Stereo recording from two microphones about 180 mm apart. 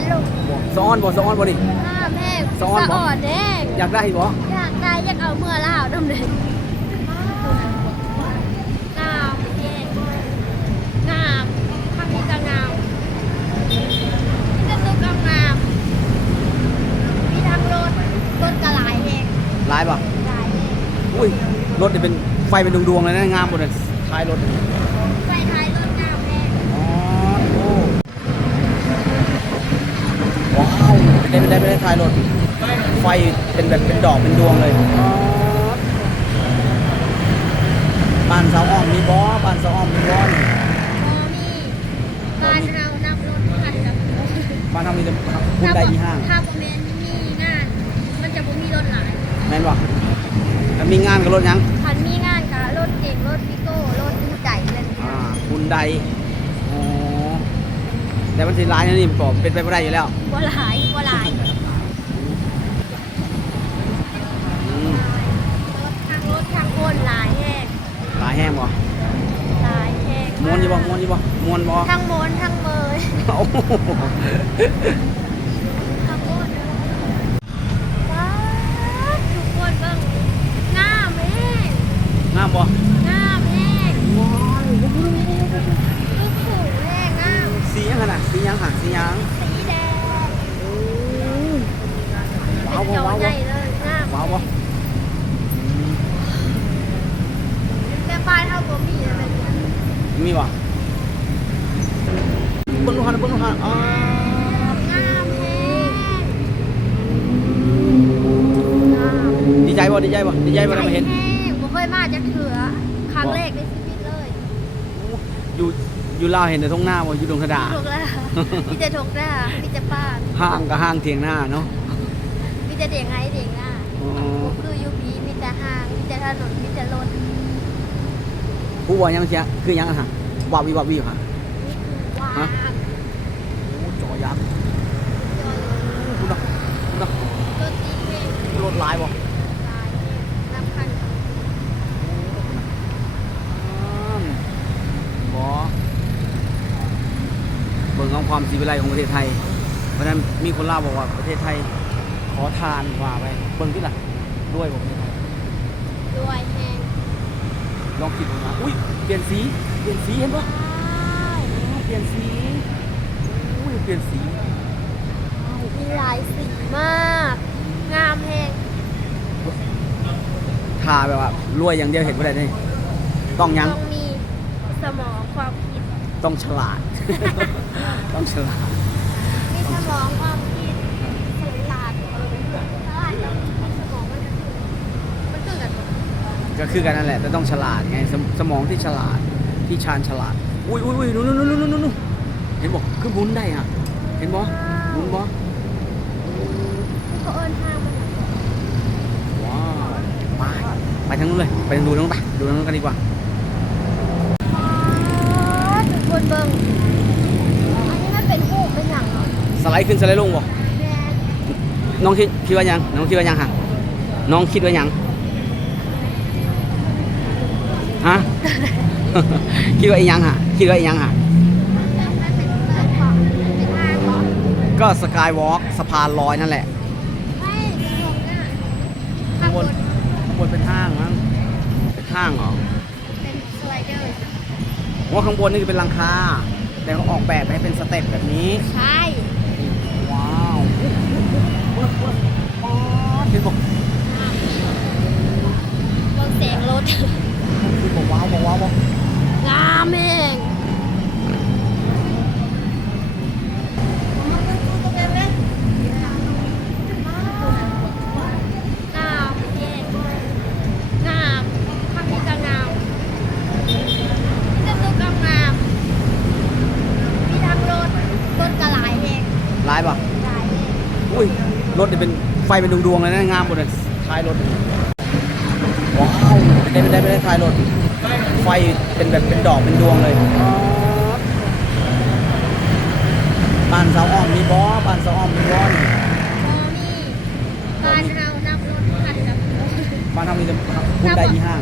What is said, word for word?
สะอ้อนบ่สะอ้อนบ่ดิแม่สะอ้อนบ่เด้อยากได้บ่อยากได้อยากเอาเมื่อลาวดำเด้งามเด้งามทางนี้ก็งามนี่จะตุ๊กงามมีทางรถรถกระหลายเองหลายบ่หลายเองอุ้ยรถนี่เป็นไฟเป็นดวงๆเลยนะงามหมดเลยท้ายรถไฟท้ายรถงามแน่อ๋อโอ้ว้าวไม่ได้ไม่ได้ไม่ได้ท้ายรถไฟเป็นแบบเป็นดอกเป็นดวงเลยอ๋อบ้านสาวอ้อมมีบ่บ้านสาวอ้อมมีบ่มีบ้านเรานับรถคันกับบ้านเรามีแต่คุณได้อีห้างถ้าประมาณมีงานมันจะบ่มีรถหลายแม่นบ่แล้วมีงานกับรถยังคันมีงานกับรถเก่งรถพิโก้รถผู้ใจเลยอ่าคุณใดอ๋อแต่มันสิหลายนี่บ่เป็นไปบ่ได้อยู่แล้วบ่หลายบ่หลายอืมรถทางรถทางคนหลายแฮงหลายแฮงบ่หลายแฮงม้วนอยู่บ่ม้วนอยู่บ่ม้วนบ่ทั้งม้วนทั้งเมยโอ้ทั้งม้วนว้าวทุกคนเบิ่งงามแฮงงามบ่งามแฮงว้าวลูกหูแฮงงามสียังขนาดสียังหางสียังสีแดงโอ้ว้าวว้าวใหญ่เลยงามว้าวบ่แต่ป้ายเท่าบ่มีอะไรมีบ่เบิ่งลูกหันเบิ่งลูกหันอ๋องามแฮงดีใจบ่ดีใจบ่ดีใจบ่ได้มาเห็นบ่เคยมาจักเถือครั้งแรกในชีวิตเลยอยู่อยู่ลาวเห็นแต่ทุ่งนาบ่อยู่ดงกระดาษมีแต่ทุ่งนามีแต่ป่าห้างก็ห้างเถียงนาเนาะมีแต่เถียงไห้เถียงนาคืออยู่พีมีแต่ห้างมีแต่ถนนมีแต่รถผู้ว่ายังเสียคือยังฮะวาวีวาวีค่ะฮะโอ้จอยักษ์คุณน่ะคุณน่ะรถจีเองรถลายบ่ลายนับคันบ่เบิ่งของความศรีวิไลของประเทศไทยเพราะฉะนั้นมีคนเล่าบอกว่าประเทศไทยขอทานว่าไปเบิ่งที่ล่ะด้วยบ่ประเทศไทยด้วยแฮงลองคิดดูนะอุ้ยเปลี่ยนสีเปลี่ยนสีเห็นป่ะเปลี่ยนสีอุ้ยเปลี่ยนสีมีหลายสีมากงามแฮงทาแบบว่ารวยอย่างเดียวเห็นไม่ได้เลยต้องยังต้องมีสมองความคิดต้องฉลาดต้องฉลาดมีสมองความคิดฉลาดฉลาดแล้วสมองมันมันตื่นกันก็คือกันนั่นแหละแต่ต้องฉลาดไงสมองที่ฉลาดที่ชาญฉลาดอุ้ยอุ้ยอุ้ยนู่นนู่นนู่นนู่นนู่นเห็นบอกคือบุญได้ฮะเห็นบ่บุญบ่ก็เอิญทางมันว้าวไปไปทางนู้นเลยไปดูทางนู้นไปดูทางนู้นกันดีกว่าทุกคนเบิ่งอันนี้มันเป็นหูเป็นหยังสไลด์ขึ้นสไลด์ลงบ่น้องคิดคิดว่ายังน้องคิดว่ายังฮะน้องคิดว่ายังฮะคิดว่าอีหยังฮะคิดว่าอีหยังฮะก็สกายวอล์กสะพานลอยนั่นแหละข้างบนข้างบนเป็นห้างมั้งเป็นห้างเหรอเป็นสไลเดอร์ว่าข้างบนนี่คือเป็นหลังคาแต่เขาออกแบบให้เป็นสเต็ปแบบนี้ใช่ว้าวเห็นบอกมองแสงรถบอกว้าวบอกว้าวบอกงามเองลายป่ะอุ้ยรถเนี่ยเป็นไฟเป็นดวงๆเลยนะงามหมดเลยท้ายรถว้าวไม่ได้ไม่ได้ไม่ได้ท้ายรถไฟเป็นแบบเป็นดอกเป็นดวงเลยบ้านสาวอ้อมมีบ่บ้านสาวอ้อมมีบ่บ้านเรานับรถคันกับบ้านเรามีแต่คุณได้อีห้าง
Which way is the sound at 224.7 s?
5° right (ahead or behind).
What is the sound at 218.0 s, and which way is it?
A woman's voice, centre (ahead or behind).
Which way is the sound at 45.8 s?
60° right (ahead or behind).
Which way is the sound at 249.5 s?
25° left (ahead or behind).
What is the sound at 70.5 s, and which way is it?
Speech, 5° left (ahead or behind).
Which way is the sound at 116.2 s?
5° right (ahead or behind).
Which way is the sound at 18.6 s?
10° right (ahead or behind).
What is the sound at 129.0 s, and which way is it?
Speech, 15° right (ahead or behind).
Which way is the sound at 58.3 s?
5° left (ahead or behind).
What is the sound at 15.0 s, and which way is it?
Vehicle, 5° left (ahead or behind).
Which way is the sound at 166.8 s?
Centre (ahead or behind).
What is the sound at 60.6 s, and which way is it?
Vehicle, 10° right (ahead or behind).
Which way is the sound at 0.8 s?
15° left (ahead or behind).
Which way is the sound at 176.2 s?
15° left (ahead or behind).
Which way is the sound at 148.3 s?
10° left (ahead or behind).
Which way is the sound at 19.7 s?
5° left (ahead or behind).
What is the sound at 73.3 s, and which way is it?
Speech, 5° left (ahead or behind).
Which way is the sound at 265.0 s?
5° left (ahead or behind).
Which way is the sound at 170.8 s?
10° left (ahead or behind).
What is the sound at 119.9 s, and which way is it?
Speech, 5° right (ahead or behind).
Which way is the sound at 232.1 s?
5° left (ahead or behind).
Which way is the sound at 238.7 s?
40° left (ahead or behind).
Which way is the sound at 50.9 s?
Centre (ahead or behind).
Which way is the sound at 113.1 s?
10° left (ahead or behind).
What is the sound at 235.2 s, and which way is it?
Speech, 10° right (ahead or behind).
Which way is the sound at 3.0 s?
5° left (ahead or behind).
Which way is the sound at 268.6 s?
10° right (ahead or behind).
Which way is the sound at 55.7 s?
5° right (ahead or behind).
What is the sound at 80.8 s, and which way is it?
Vehicle, 5° left (ahead or behind).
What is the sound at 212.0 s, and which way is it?
Speech, 5° left (ahead or behind).